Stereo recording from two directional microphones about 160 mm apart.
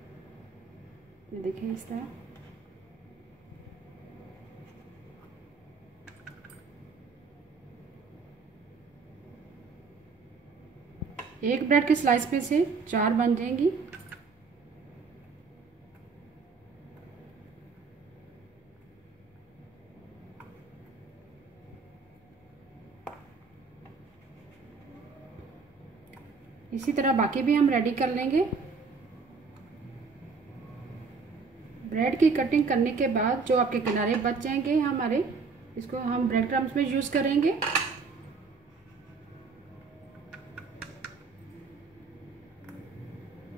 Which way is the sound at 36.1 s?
55° right (ahead or behind).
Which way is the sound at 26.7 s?
50° right (ahead or behind).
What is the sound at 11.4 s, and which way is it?
A woman's voice, 50° right (ahead or behind).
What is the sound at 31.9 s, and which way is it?
A woman's voice, 50° right (ahead or behind).